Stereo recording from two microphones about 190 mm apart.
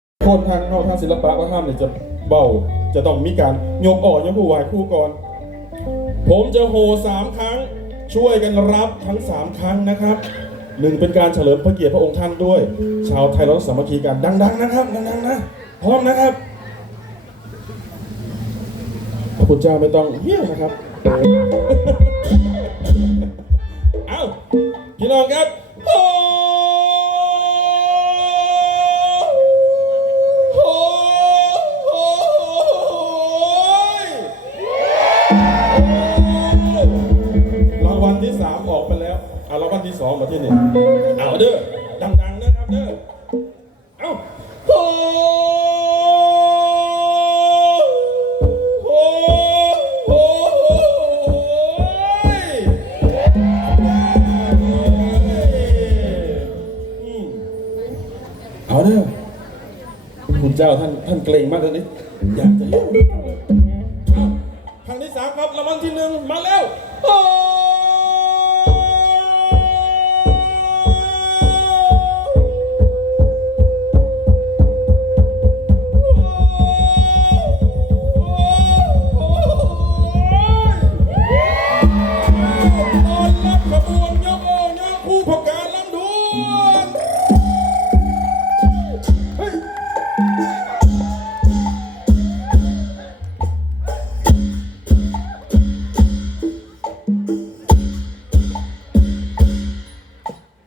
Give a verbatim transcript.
คนทางเข้าทางศิลปะวัฒนธรรมเนี่ยจะเบาจะต้องมีการยกอ่อนยกผู้ไหวคู่ก่อนผมจะโห่สามครั้งช่วยกันรับทั้งสามครั้งนะครับหนึ่งเป็นการเฉลิมพระเกียรติพระองค์ท่านด้วยชาวไทยเราสามัคคีกันดังๆนะครับดังๆนะพร้อมนะครับพระคุณเจ้าไม่ต้องเฮี้ยนะครับเอ้าพี่น้องครับโอ้โหโอ้รางวัลที่สามออกไปแล้วเอารางวัลที่สองมาที่นี่เอาเด้อดังๆนะครับเด้อเอ้าโอ้เอาเด้อคุณเจ้าท่านท่านเกรงมากตอนนี้อยากจะเล่นครั้งที่สามครับรางวัลที่หนึ่งมาแล้วโอ้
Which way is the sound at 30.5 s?
40° right (ahead or behind).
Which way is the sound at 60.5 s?
40° right (ahead or behind).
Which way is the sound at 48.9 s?
40° right (ahead or behind).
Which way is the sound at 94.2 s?
10° left (ahead or behind).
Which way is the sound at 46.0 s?
40° right (ahead or behind).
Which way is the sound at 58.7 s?
40° right (ahead or behind).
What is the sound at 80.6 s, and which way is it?
Music, 40° right (ahead or behind).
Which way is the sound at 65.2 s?
40° right (ahead or behind).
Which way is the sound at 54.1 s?
40° right (ahead or behind).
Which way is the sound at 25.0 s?
40° right (ahead or behind).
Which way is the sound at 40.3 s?
40° right (ahead or behind).